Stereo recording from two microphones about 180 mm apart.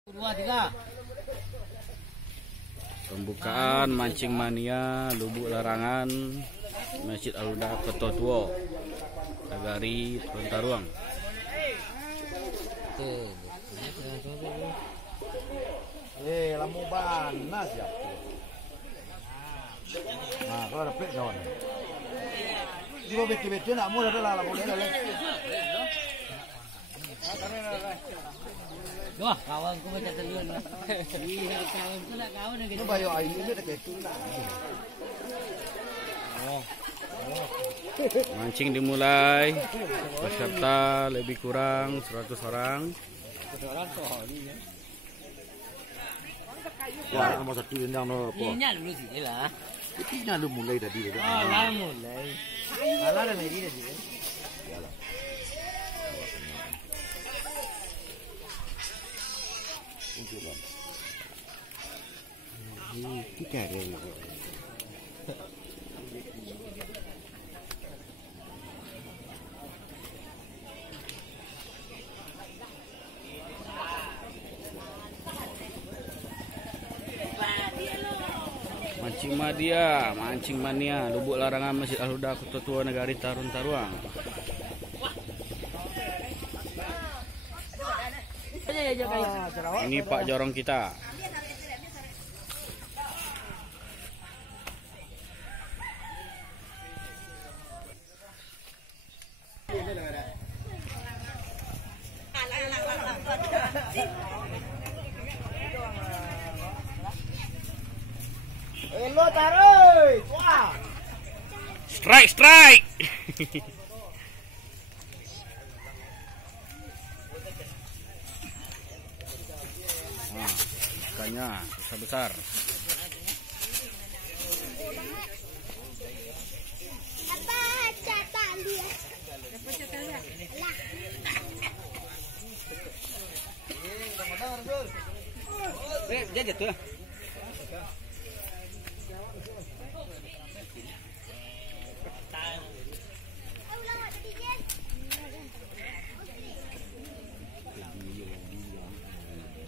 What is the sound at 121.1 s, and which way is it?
Speech, 15° left (ahead or behind).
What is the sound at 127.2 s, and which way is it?
Child singing, 35° right (ahead or behind).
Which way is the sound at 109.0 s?
25° right (ahead or behind).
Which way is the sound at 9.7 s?
Centre (ahead or behind).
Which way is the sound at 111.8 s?
15° right (ahead or behind).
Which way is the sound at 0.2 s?
15° right (ahead or behind).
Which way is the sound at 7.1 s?
Centre (ahead or behind).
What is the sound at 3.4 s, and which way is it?
Speech, 5° left (ahead or behind).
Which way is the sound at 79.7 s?
5° left (ahead or behind).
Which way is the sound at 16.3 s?
20° left (ahead or behind).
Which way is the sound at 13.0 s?
25° right (ahead or behind).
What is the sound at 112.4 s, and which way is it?
Speech, centre (ahead or behind).